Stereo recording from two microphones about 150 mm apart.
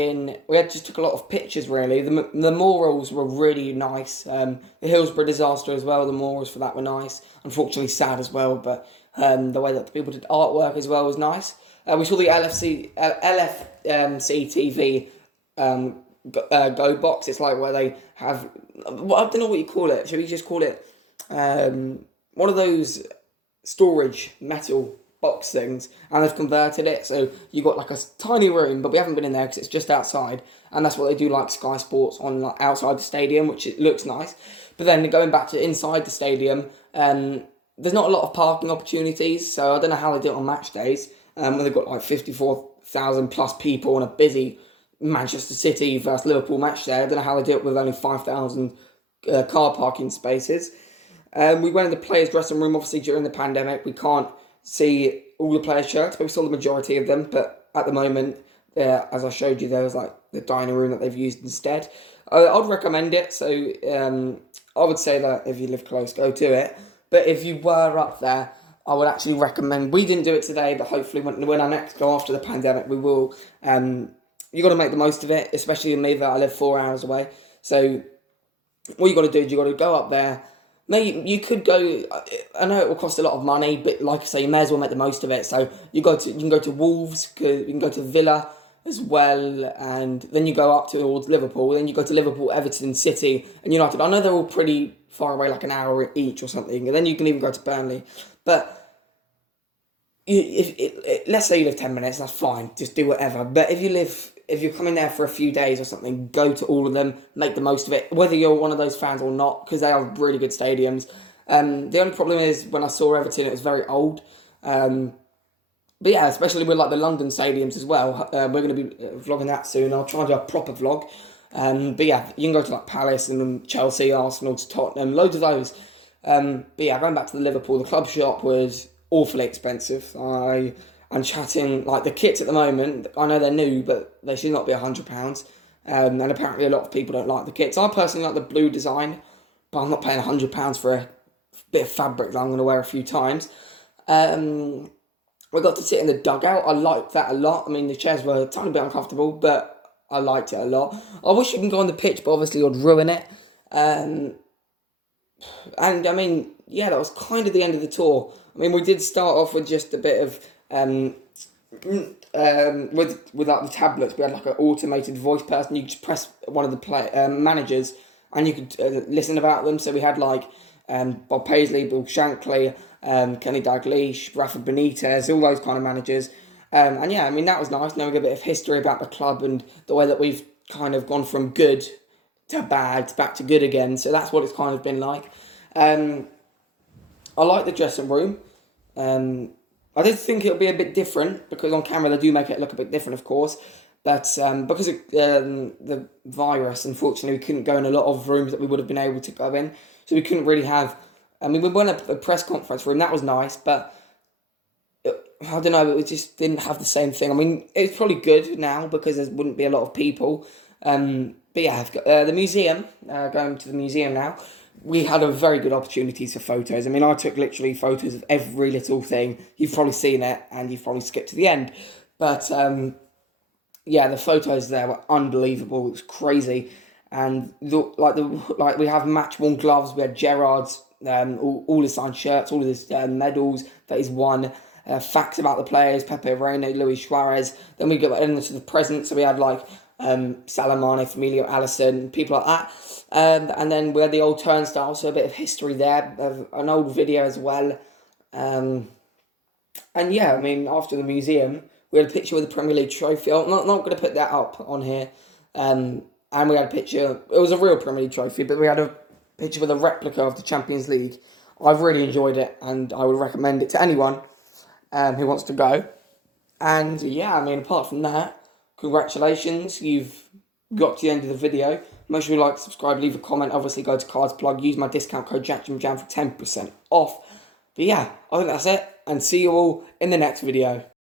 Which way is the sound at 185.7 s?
50° left (ahead or behind).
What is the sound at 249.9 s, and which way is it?
Speech, 50° left (ahead or behind).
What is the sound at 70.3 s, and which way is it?
Speech, 40° left (ahead or behind).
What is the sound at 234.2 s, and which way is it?
Speech, 45° left (ahead or behind).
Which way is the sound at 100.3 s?
40° left (ahead or behind).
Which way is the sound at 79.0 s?
45° left (ahead or behind).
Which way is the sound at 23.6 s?
45° left (ahead or behind).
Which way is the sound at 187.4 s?
45° left (ahead or behind).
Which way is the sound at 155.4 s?
40° left (ahead or behind).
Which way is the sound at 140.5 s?
40° left (ahead or behind).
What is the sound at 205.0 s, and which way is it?
Speech, 45° left (ahead or behind).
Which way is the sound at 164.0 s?
55° left (ahead or behind).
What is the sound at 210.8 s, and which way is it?
Speech, 45° left (ahead or behind).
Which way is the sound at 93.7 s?
40° left (ahead or behind).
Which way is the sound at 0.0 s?
40° left (ahead or behind).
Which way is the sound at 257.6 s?
40° left (ahead or behind).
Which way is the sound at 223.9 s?
45° left (ahead or behind).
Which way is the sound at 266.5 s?
20° left (ahead or behind).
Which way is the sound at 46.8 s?
40° left (ahead or behind).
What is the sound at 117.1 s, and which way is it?
Speech, 35° left (ahead or behind).